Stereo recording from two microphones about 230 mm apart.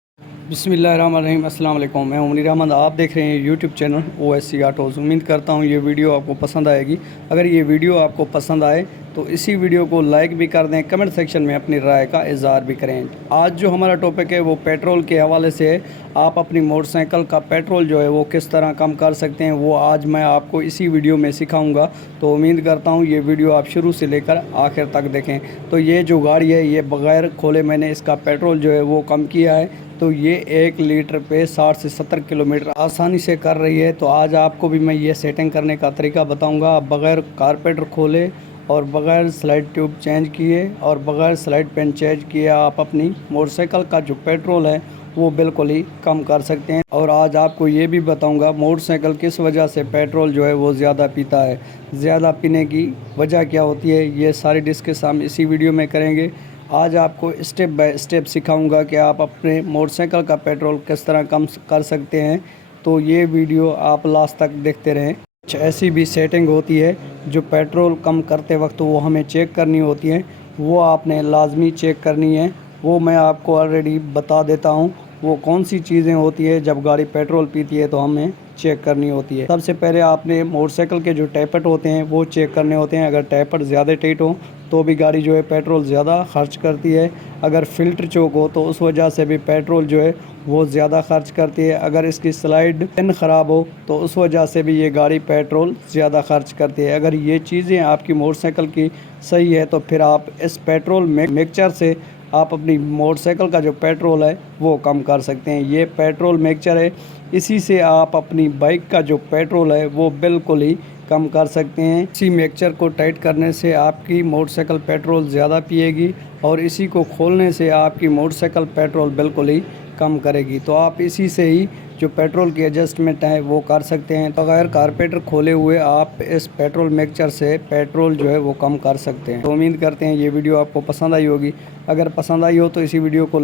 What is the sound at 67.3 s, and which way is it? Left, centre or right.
Speech, left.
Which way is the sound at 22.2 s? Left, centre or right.
Left.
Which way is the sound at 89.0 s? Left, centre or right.
Left.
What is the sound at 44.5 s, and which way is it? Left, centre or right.
Speech, left.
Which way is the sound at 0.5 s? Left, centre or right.
Left.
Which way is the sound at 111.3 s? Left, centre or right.
Left.